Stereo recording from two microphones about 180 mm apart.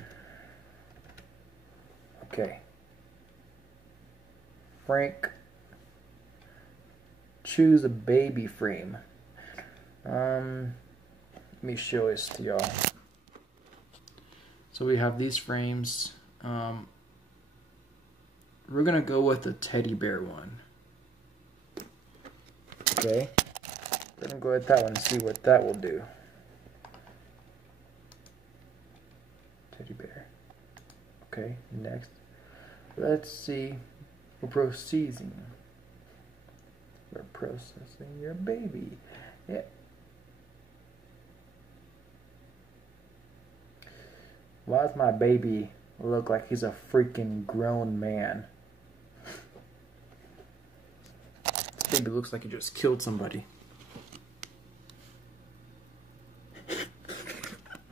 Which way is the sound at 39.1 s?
15° left (ahead or behind).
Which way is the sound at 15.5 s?
25° left (ahead or behind).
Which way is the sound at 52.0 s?
10° left (ahead or behind).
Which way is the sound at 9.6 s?
10° left (ahead or behind).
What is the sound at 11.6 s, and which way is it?
Speech, 15° left (ahead or behind).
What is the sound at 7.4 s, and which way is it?
Speech, 10° left (ahead or behind).